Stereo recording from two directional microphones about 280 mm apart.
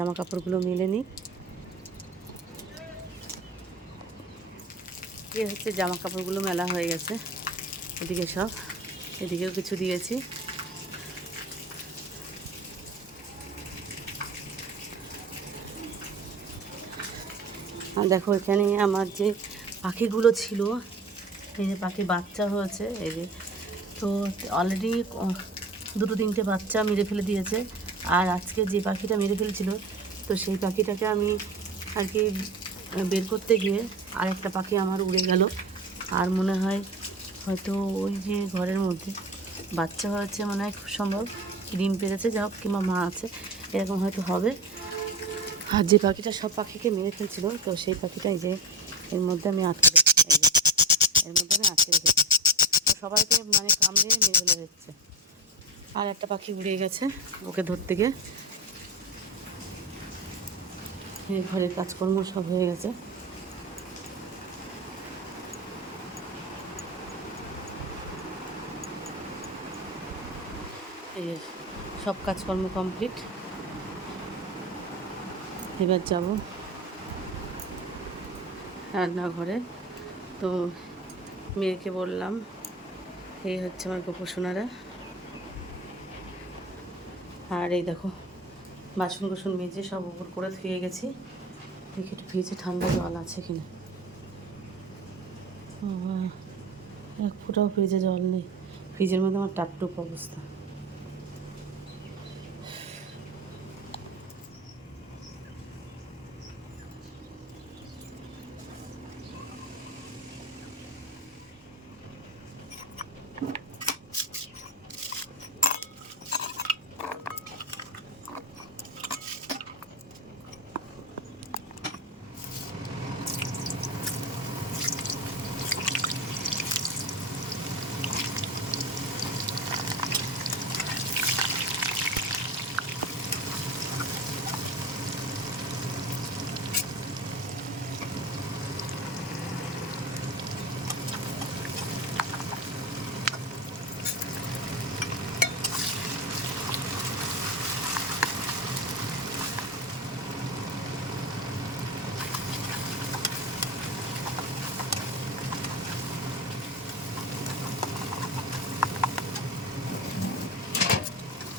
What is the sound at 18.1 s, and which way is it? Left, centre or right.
Speech, centre.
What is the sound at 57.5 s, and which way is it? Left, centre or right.
Speech, centre.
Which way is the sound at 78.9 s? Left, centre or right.
Centre.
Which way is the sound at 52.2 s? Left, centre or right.
Left.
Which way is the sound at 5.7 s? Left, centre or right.
Centre.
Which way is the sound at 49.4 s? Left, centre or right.
Centre.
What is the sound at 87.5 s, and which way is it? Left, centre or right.
A woman's voice, centre.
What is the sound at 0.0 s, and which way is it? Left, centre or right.
Speech, centre.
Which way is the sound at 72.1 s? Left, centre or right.
Centre.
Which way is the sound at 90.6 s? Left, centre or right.
Centre.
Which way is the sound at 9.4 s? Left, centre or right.
Centre.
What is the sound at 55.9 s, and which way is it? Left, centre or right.
A woman's voice, centre.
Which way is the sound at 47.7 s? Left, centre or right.
Centre.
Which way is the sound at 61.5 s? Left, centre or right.
Centre.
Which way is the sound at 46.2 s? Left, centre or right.
Centre.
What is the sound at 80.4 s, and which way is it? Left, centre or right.
Speech, centre.